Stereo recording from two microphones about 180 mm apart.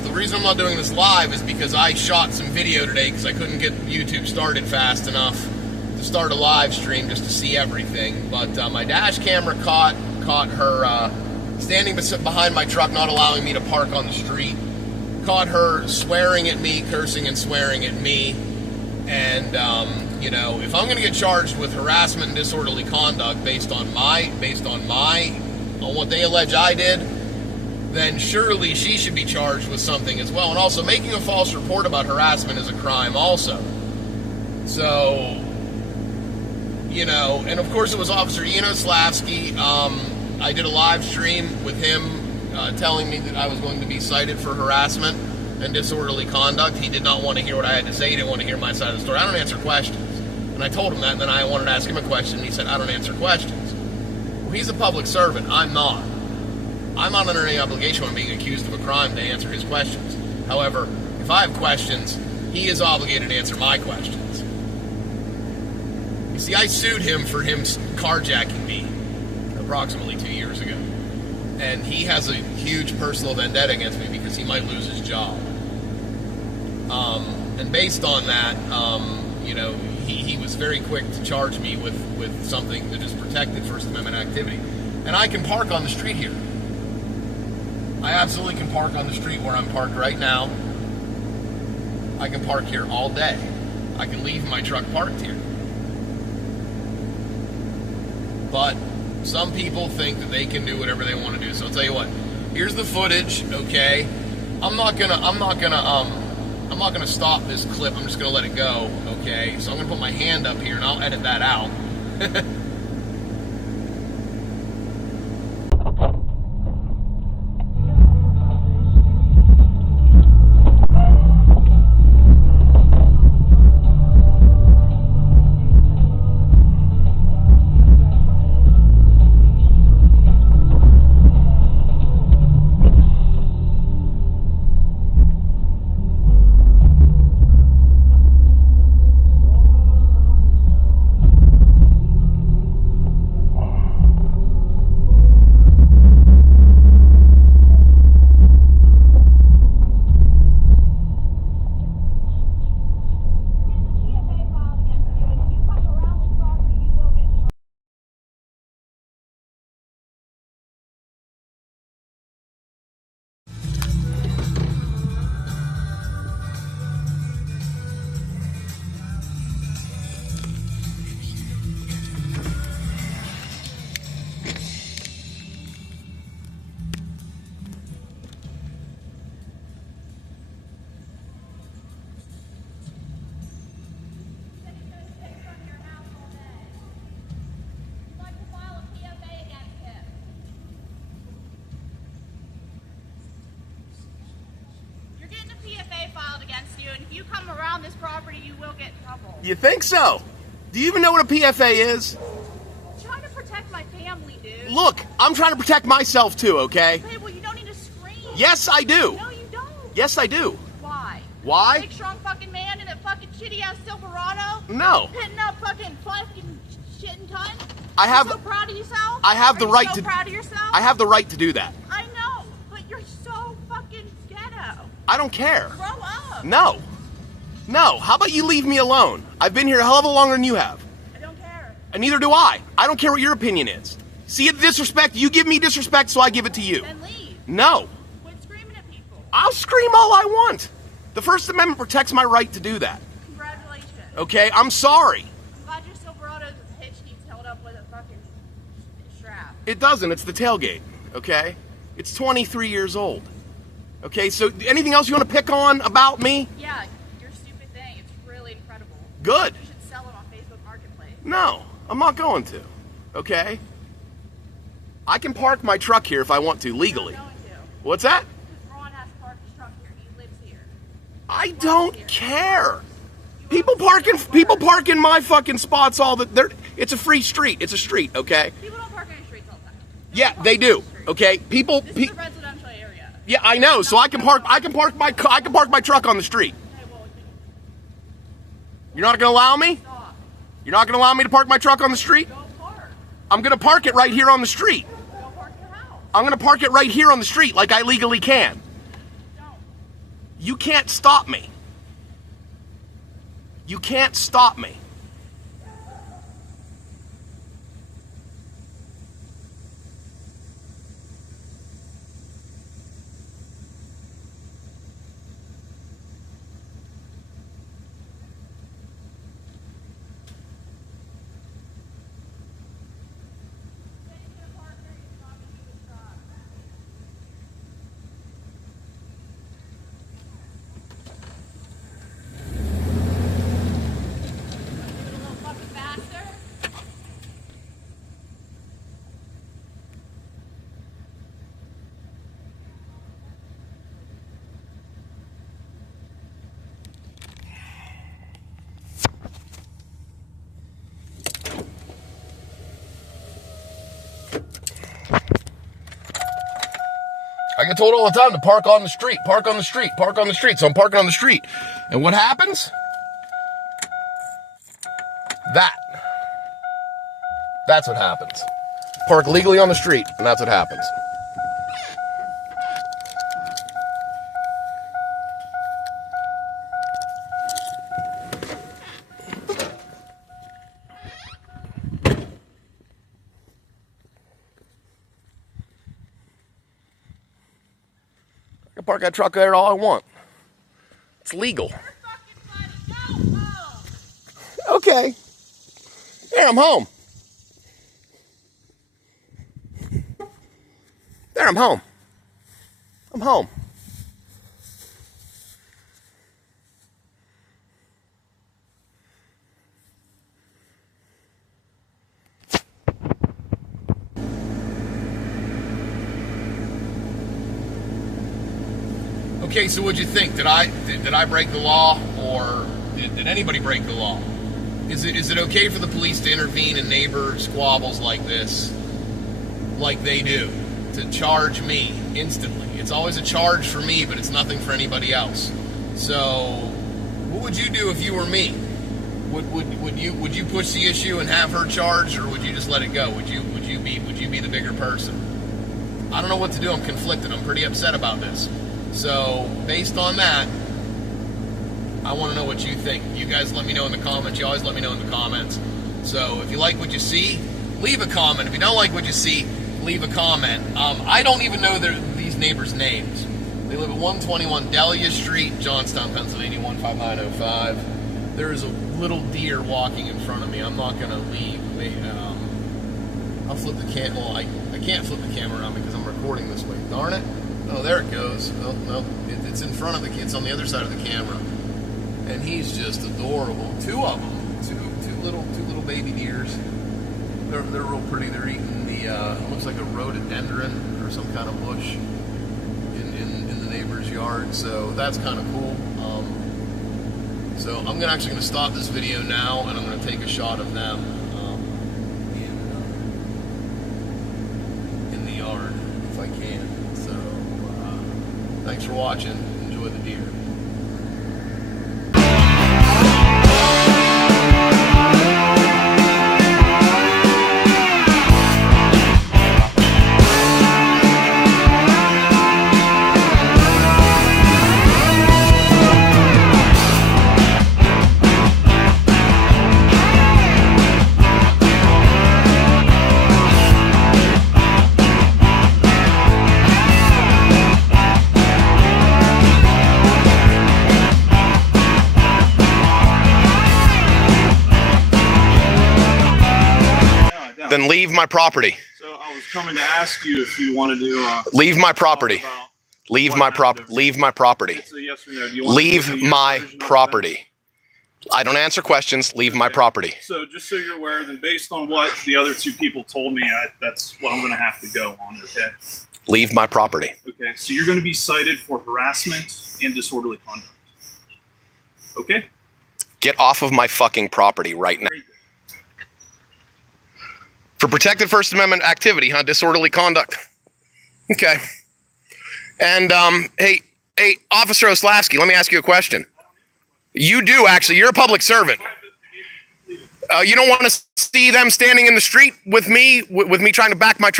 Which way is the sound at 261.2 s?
15° left (ahead or behind).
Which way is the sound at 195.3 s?
Centre (ahead or behind).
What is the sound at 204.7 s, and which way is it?
Speech, 20° left (ahead or behind).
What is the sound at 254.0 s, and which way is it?
Speech, 15° left (ahead or behind).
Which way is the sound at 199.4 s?
20° left (ahead or behind).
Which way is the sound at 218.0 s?
20° left (ahead or behind).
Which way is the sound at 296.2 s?
15° left (ahead or behind).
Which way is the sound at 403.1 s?
Centre (ahead or behind).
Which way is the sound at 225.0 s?
20° left (ahead or behind).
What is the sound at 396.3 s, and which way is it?
Speech, 45° right (ahead or behind).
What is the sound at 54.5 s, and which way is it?
Speech, 5° right (ahead or behind).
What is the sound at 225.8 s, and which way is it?
Hubbub, centre (ahead or behind).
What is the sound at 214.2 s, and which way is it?
Children playing, centre (ahead or behind).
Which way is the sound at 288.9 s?
15° left (ahead or behind).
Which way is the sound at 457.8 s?
Centre (ahead or behind).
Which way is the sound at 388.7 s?
5° left (ahead or behind).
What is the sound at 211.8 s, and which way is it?
Vehicle, centre (ahead or behind).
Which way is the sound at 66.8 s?
Centre (ahead or behind).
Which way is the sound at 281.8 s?
Centre (ahead or behind).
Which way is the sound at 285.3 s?
10° left (ahead or behind).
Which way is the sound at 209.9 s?
20° left (ahead or behind).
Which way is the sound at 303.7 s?
15° left (ahead or behind).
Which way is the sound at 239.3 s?
15° left (ahead or behind).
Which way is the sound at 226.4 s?
15° left (ahead or behind).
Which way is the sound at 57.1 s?
5° right (ahead or behind).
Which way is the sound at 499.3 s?
Centre (ahead or behind).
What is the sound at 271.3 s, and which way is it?
Speech, 10° left (ahead or behind).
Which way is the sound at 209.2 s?
5° left (ahead or behind).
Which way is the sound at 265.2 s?
15° left (ahead or behind).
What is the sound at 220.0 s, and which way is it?
A woman's voice, centre (ahead or behind).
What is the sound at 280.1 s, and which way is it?
Speech, 15° left (ahead or behind).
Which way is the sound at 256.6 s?
Centre (ahead or behind).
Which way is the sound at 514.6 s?
Centre (ahead or behind).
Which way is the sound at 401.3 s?
Centre (ahead or behind).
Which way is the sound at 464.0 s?
Centre (ahead or behind).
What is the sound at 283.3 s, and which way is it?
Speech, 10° left (ahead or behind).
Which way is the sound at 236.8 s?
Centre (ahead or behind).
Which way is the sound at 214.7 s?
20° left (ahead or behind).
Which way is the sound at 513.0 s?
Centre (ahead or behind).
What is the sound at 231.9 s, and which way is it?
A man's voice, 15° left (ahead or behind).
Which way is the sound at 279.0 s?
Centre (ahead or behind).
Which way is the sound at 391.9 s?
20° right (ahead or behind).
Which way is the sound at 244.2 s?
15° left (ahead or behind).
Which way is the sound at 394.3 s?
10° right (ahead or behind).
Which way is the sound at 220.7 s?
20° left (ahead or behind).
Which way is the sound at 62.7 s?
5° right (ahead or behind).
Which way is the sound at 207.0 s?
Centre (ahead or behind).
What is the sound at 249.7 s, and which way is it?
Speech, 10° left (ahead or behind).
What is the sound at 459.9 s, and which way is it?
Speech, centre (ahead or behind).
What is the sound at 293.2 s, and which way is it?
A man's voice, 15° left (ahead or behind).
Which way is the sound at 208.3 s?
20° left (ahead or behind).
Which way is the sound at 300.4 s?
15° left (ahead or behind).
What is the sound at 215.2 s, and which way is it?
Vehicle, centre (ahead or behind).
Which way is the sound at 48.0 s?
5° right (ahead or behind).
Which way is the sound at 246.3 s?
Centre (ahead or behind).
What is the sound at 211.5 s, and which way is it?
Speech, 20° left (ahead or behind).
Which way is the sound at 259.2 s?
15° left (ahead or behind).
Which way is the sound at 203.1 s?
5° left (ahead or behind).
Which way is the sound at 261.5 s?
10° left (ahead or behind).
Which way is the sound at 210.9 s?
Centre (ahead or behind).